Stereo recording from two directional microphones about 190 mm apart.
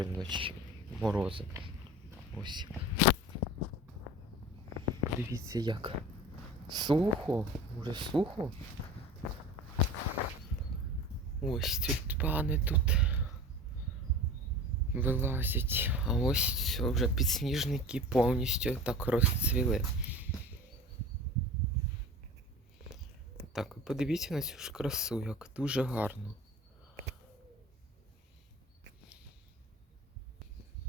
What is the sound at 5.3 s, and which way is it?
Speech, 20° right (ahead or behind).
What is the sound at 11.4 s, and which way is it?
Speech, centre (ahead or behind).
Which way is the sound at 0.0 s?
25° right (ahead or behind).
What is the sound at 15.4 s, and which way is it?
Speech, 10° right (ahead or behind).